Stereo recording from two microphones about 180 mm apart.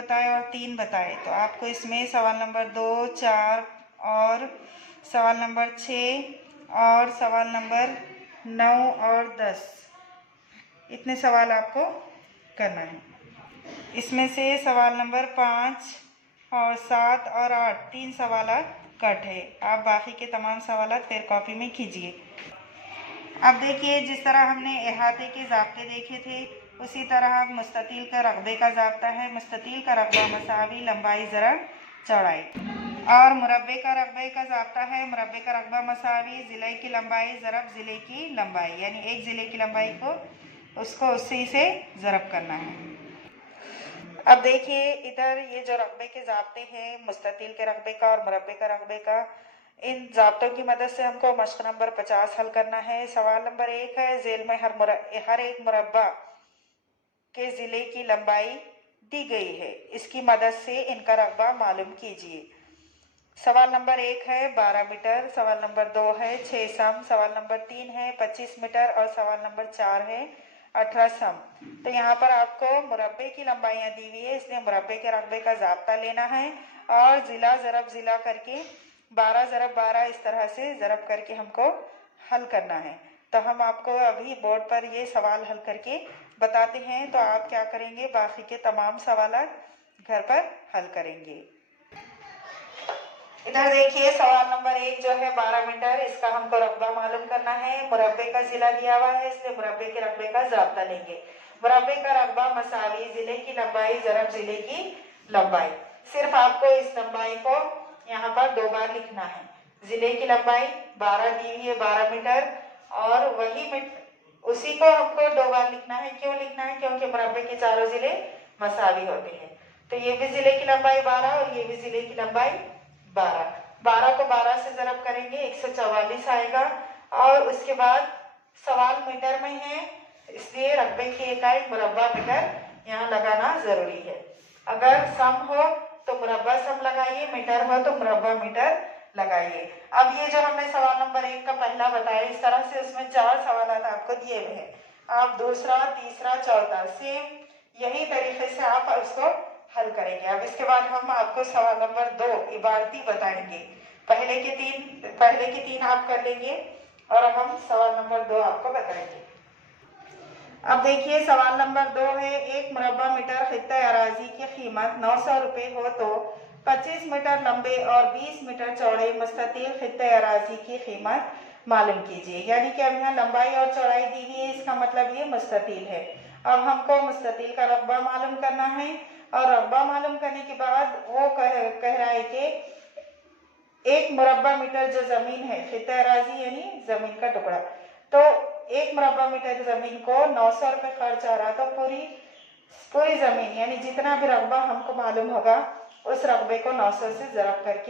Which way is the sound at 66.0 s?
55° left (ahead or behind).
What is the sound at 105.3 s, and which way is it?
A woman's voice, 10° right (ahead or behind).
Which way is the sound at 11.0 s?
60° left (ahead or behind).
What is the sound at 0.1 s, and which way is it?
A woman's voice, 40° left (ahead or behind).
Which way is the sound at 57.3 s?
55° left (ahead or behind).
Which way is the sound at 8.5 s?
55° left (ahead or behind).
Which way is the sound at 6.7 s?
35° left (ahead or behind).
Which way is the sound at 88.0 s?
55° left (ahead or behind).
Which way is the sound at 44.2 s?
55° left (ahead or behind).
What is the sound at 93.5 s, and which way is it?
A woman's voice, 20° right (ahead or behind).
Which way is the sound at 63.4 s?
55° left (ahead or behind).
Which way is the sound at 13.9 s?
40° left (ahead or behind).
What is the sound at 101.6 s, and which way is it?
A woman's voice, 10° right (ahead or behind).